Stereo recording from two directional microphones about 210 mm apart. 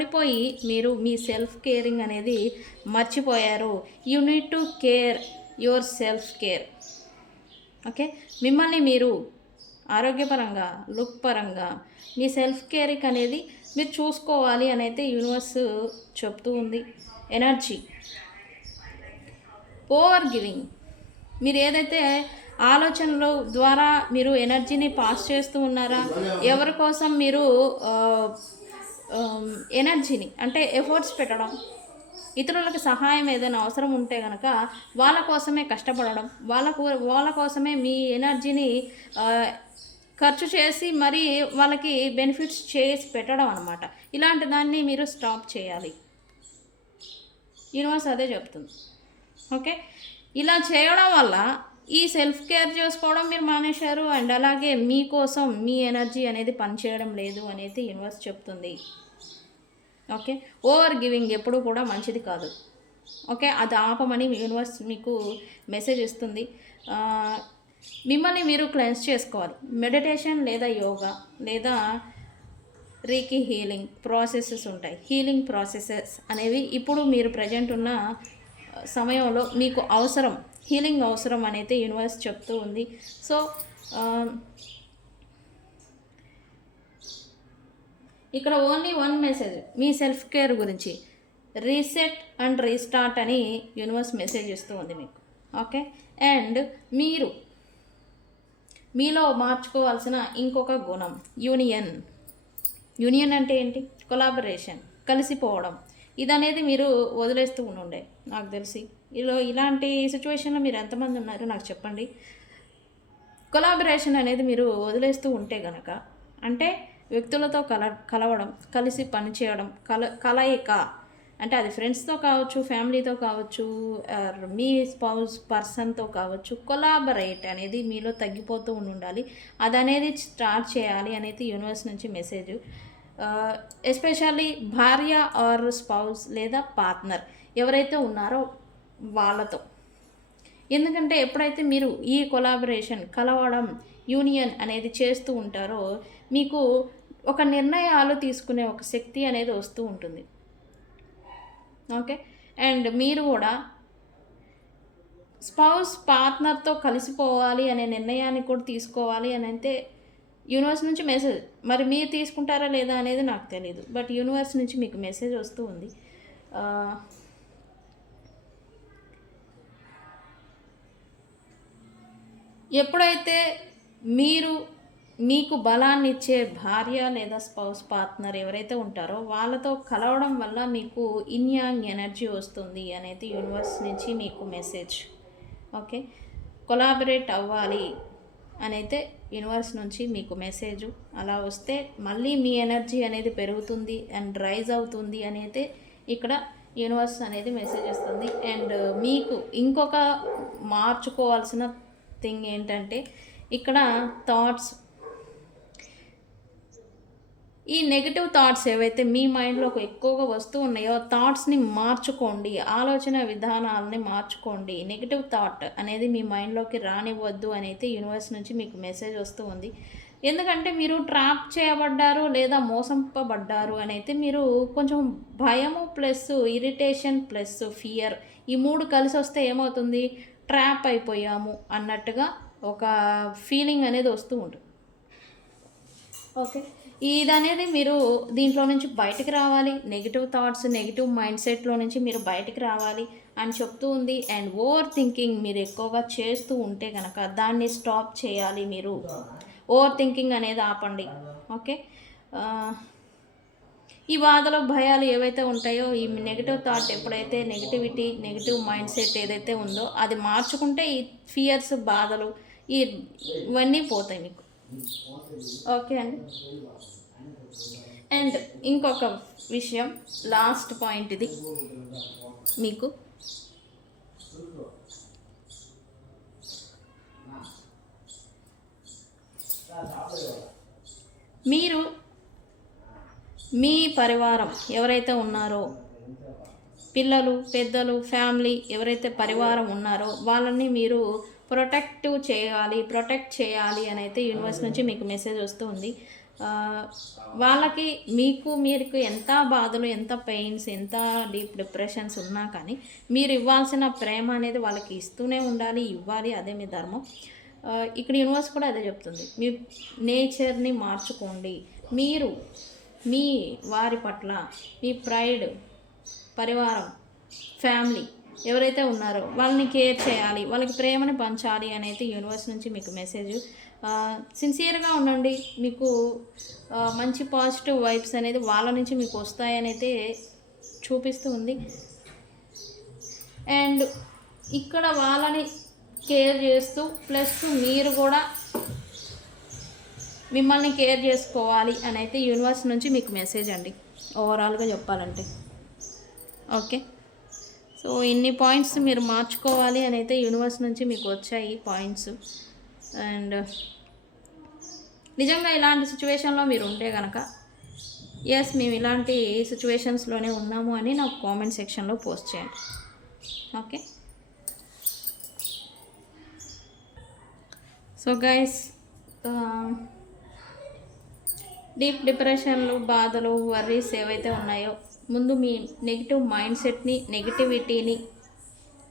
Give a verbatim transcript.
అయిపోయి మీరు మీ self caring అనేది మర్చిపోయారు. You need to care your self care. Okay, మిమ్మల్ని మీరు ఆరోగ్యపరంగా, లుక్ పరంగా మీ సెల్ఫ్ కేరింగ్ అనేది మీరు చూసుకోవాలి అని అయితే యూనివర్స్ చెప్తూ ఉంది. ఎనర్జీ ఓవర్ గివింగ్, మీరు ఏదైతే ఆలోచనల ద్వారా మీరు ఎనర్జీని పాస్ చేస్తూ ఉన్నారా, ఎవరి కోసం మీరు ఎనర్జీని అంటే ఎఫర్ట్స్ పెట్టడం, ఇతరులకు సహాయం ఏదైనా అవసరం ఉంటే కనుక వాళ్ళ కోసమే కష్టపడడం, వాళ్ళకు వాళ్ళ కోసమే మీ ఎనర్జీని ఖర్చు చేసి మరి వాళ్ళకి బెనిఫిట్స్ చేసి పెట్టడం అన్నమాట. ఇలాంటి దాన్ని మీరు స్టాప్ చేయాలి. యూనివర్స్ అదే చెప్తుంది. ఓకే, ఇలా చేయడం వల్ల ఈ సెల్ఫ్ కేర్ చేసుకోవడం మీరు మానేశారు. అండ్ అలాగే మీకోసం మీ ఎనర్జీ అనేది పనిచేయడం లేదు అనేది యూనివర్స్ చెప్తుంది. ఓకే, ఓవర్ గివింగ్ ఎప్పుడు కూడా మంచిది కాదు. ఓకే, అది ఆపమని యూనివర్స్ మీకు మెసేజ్ ఇస్తుంది. మిమ్మల్ని మీరు క్లెన్స్ చేసుకోవాలి. మెడిటేషన్ లేదా యోగా లేదా రీకి హీలింగ్ ప్రాసెసెస్ ఉంటాయి. హీలింగ్ ప్రాసెసెస్ అనేవి ఇప్పుడు మీరు ప్రజెంట్ ఉన్న సమయంలో మీకు అవసరం, హీలింగ్ అవసరం అనేది యూనివర్స్ చెప్తూ ఉంది. సో ఇక్కడ ఓన్లీ వన్ మెసేజ్ మీ సెల్ఫ్ కేర్ గురించి, రీసెట్ అండ్ రీస్టార్ట్ అని యూనివర్స్ మెసేజ్ ఇస్తూ ఉంది మీకు. ఓకే, అండ్ మీరు మీలో మార్చుకోవాల్సిన ఇంకొక గుణం యూనియన్. యూనియన్ అంటే ఏంటి? కొలాబరేషన్, కలిసిపోవడం. ఇది అనేది మీరు వదిలేస్తూ ఉండే నాకు తెలిసి. ఇలా ఇలాంటి సిచ్యువేషన్లో మీరు ఎంతమంది ఉన్నారు నాకు చెప్పండి. కొలాబరేషన్ అనేది మీరు వదిలేస్తూ ఉంటే కనుక, అంటే వ్యక్తులతో కల కలవడం కలిసి పనిచేయడం, కల కలయిక అంటే అది ఫ్రెండ్స్తో కావచ్చు, ఫ్యామిలీతో కావచ్చు, మీ స్పౌస్ పర్సన్తో కావచ్చు. కొలాబరేట్ అనేది మీలో తగ్గిపోతూ ఉండాలి. అది అనేది స్టార్ట్ చేయాలి అనేది యూనివర్స్ నుంచి మెసేజ్. ఎస్పెషల్లీ భార్య ఆర్ స్పౌస్ లేదా పార్ట్నర్ ఎవరైతే ఉన్నారో వాళ్ళతో. ఎందుకంటే ఎప్పుడైతే మీరు ఈ కొలాబరేషన్, కలవడం, యూనియన్ అనేది చేస్తూ ఉంటారో మీకు ఒక నిర్ణయాలు తీసుకునే ఒక శక్తి అనేది వస్తూ ఉంటుంది. ఓకే, అండ్ మీరు కూడా స్పౌస్ పార్ట్నర్తో కలిసిపోవాలి అనే నిర్ణయాన్ని కూడా తీసుకోవాలి అని అయితే యూనివర్స్ నుంచి మెసేజ్. మరి మీరు తీసుకుంటారా లేదా అనేది నాకు తెలియదు, బట్ యూనివర్స్ నుంచి మీకు మెసేజ్ వస్తూ ఉంది. ఎప్పుడైతే మీరు మీకు బలాన్ని ఇచ్చే భార్య లేదా స్పౌస్ పార్ట్నర్ ఎవరైతే ఉంటారో వాళ్ళతో కలవడం వల్ల మీకు ఇన్యాంగ్ ఎనర్జీ వస్తుంది అనేది యూనివర్స్ నుంచి మీకు మెసేజ్. ఓకే, కొలాబరేట్ అవ్వాలి అనైతే యూనివర్స్ నుంచి మీకు మెసేజ్. అలా వస్తే మళ్ళీ మీ ఎనర్జీ అనేది పెరుగుతుంది అండ్ రైజ్ అవుతుంది అనేది ఇక్కడ యూనివర్స్ అనేది మెసేజ్ ఇస్తుంది. అండ్ మీకు ఇంకొక మార్చుకోవాల్సిన థింగ్ ఏంటంటే ఇక్కడ థాట్స్ ఈ నెగెటివ్ థాట్స్ ఏవైతే మీ మైండ్లోకి ఎక్కువగా వస్తూ ఉన్నాయో థాట్స్ని మార్చుకోండి, ఆలోచన విధానాలని మార్చుకోండి. నెగటివ్ థాట్ అనేది మీ మైండ్లోకి రానివ్వద్దు అని అయితే యూనివర్స్ నుంచి మీకు మెసేజ్ వస్తూ ఉంది. ఎందుకంటే మీరు ట్రాప్ చేయబడ్డారు లేదా మోసంపబడ్డారు అని అయితే మీరు కొంచెం భయము ప్లస్ ఇరిటేషన్ ప్లస్ ఫియర్ ఈ మూడు కలిసి వస్తే ఏమవుతుంది, ట్రాప్ అయిపోయాము అన్నట్టుగా ఒక ఫీలింగ్ అనేది వస్తూ ఉంటుంది. ఓకే, ఇది అనేది మీరు దీంట్లో నుంచి బయటకు రావాలి, నెగిటివ్ థాట్స్ నెగిటివ్ మైండ్ సెట్లో నుంచి మీరు బయటకు రావాలి అని చెప్తూ ఉంది. అండ్ ఓవర్ థింకింగ్ మీరు ఎక్కువగా చేస్తూ ఉంటే కనుక దాన్ని స్టాప్ చేయాలి, మీరు ఓవర్ థింకింగ్ అనేది ఆపండి. ఓకే, ఈ బాధలు భయాలు ఏవైతే ఉంటాయో ఈ నెగిటివ్ థాట్ ఎప్పుడైతే నెగిటివిటీ నెగిటివ్ మైండ్ సెట్ ఏదైతే ఉందో అది మార్చుకుంటే ఈ ఫియర్స్ బాధలు ఈ ఇవన్నీ పోతాయి మీకు. ఓకే అండి. అండ్ ఇంకొక విషయం, లాస్ట్ పాయింట్ ఇది మీకు. మీరు మీ పరివారం ఎవరైతే ఉన్నారో, పిల్లలు పెద్దలు ఫ్యామిలీ ఎవరైతే పరివారం ఉన్నారో వాళ్ళని మీరు ప్రొటెక్టివ్ చేయాలి, ప్రొటెక్ట్ చేయాలి అని అయితే యూనివర్స్ నుంచి మీకు మెసేజ్ వస్తూ ఉంది. వాళ్ళకి మీకు మీకు ఎంత బాధలు ఎంత పెయిన్స్ ఎంత డీప్ డిప్రెషన్స్ ఉన్నా కానీ మీరు ఇవ్వాల్సిన ప్రేమ అనేది వాళ్ళకి ఇస్తూనే ఉండాలి, ఇవ్వాలి, అదే మీ ధర్మం. ఇక్కడ యూనివర్స్ కూడా అదే చెప్తుంది, మీ నేచర్ని మార్చుకోండి. మీరు మీ వారి పట్ల మీ ప్రైడ్ పరివారం ఫ్యామిలీ ఎవరైతే ఉన్నారో వాళ్ళని కేర్ చేయాలి, వాళ్ళకి ప్రేమని పంచాలి అని అయితే యూనివర్స్ నుంచి మీకు మెసేజ్. సిన్సియర్గా ఉండండి, మీకు మంచి పాజిటివ్ వైబ్స్ అనేది వాళ్ళ నుంచి మీకు వస్తాయని అయితే చూపిస్తూ ఉంది. అండ్ ఇక్కడ వాళ్ళని కేర్ చేస్తూ ప్లస్ మీరు కూడా మిమ్మల్ని కేర్ చేసుకోవాలి అని అయితే యూనివర్స్ నుంచి మీకు మెసేజ్ అండి, ఓవరాల్గా చెప్పాలంటే. ఓకే, సో ఇన్ని పాయింట్స్ మీరు మార్చుకోవాలి అని అయితే యూనివర్స్ నుంచి మీకు వచ్చాయి పాయింట్స్. అండ్ నిజంగా ఇలాంటి సిచ్యువేషన్లో మీరు ఉంటే కనుక ఎస్ మేము ఇలాంటి సిచ్యువేషన్స్లోనే ఉన్నాము అని నాకు కామెంట్ సెక్షన్లో పోస్ట్ చేయండి. ఓకే, సో గైస్, డీప్ డిప్రెషన్లు బాధలు వర్రీస్ ఏవైతే ఉన్నాయో ముందు మీ నెగిటివ్ మైండ్ సెట్ని నెగిటివిటీని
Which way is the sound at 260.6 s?
40° left (ahead or behind).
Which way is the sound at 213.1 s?
35° left (ahead or behind).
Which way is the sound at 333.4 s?
40° left (ahead or behind).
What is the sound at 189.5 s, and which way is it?
A woman's voice, 40° left (ahead or behind).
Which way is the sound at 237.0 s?
40° left (ahead or behind).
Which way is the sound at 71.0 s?
40° left (ahead or behind).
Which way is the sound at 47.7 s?
40° left (ahead or behind).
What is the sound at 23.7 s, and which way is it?
A woman's voice, 40° left (ahead or behind).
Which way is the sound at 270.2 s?
45° left (ahead or behind).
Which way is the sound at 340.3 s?
40° left (ahead or behind).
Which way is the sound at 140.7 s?
40° left (ahead or behind).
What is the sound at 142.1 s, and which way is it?
A woman's voice, 40° left (ahead or behind).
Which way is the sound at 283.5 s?
35° left (ahead or behind).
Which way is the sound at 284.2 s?
35° left (ahead or behind).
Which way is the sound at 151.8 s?
35° left (ahead or behind).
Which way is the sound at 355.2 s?
45° left (ahead or behind).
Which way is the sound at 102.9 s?
40° left (ahead or behind).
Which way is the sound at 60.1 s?
40° left (ahead or behind).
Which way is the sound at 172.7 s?
35° left (ahead or behind).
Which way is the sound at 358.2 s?
45° left (ahead or behind).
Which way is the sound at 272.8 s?
40° left (ahead or behind).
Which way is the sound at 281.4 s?
35° left (ahead or behind).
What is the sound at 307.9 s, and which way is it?
A woman's voice, 35° left (ahead or behind).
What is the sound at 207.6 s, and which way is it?
A woman's voice, 40° left (ahead or behind).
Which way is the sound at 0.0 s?
45° left (ahead or behind).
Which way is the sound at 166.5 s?
35° left (ahead or behind).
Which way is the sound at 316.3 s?
40° left (ahead or behind).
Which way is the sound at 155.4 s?
40° left (ahead or behind).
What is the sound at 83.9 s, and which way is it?
A woman's voice, 40° left (ahead or behind).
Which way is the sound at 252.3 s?
35° left (ahead or behind).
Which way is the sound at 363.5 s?
40° left (ahead or behind).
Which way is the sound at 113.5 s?
40° left (ahead or behind).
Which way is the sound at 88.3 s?
40° left (ahead or behind).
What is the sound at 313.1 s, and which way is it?
A woman's voice, 40° left (ahead or behind).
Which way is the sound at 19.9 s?
40° left (ahead or behind).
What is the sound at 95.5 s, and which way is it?
A woman's voice, 40° left (ahead or behind).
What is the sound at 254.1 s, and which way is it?
Speech, 35° left (ahead or behind).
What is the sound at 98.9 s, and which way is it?
A woman's voice, 40° left (ahead or behind).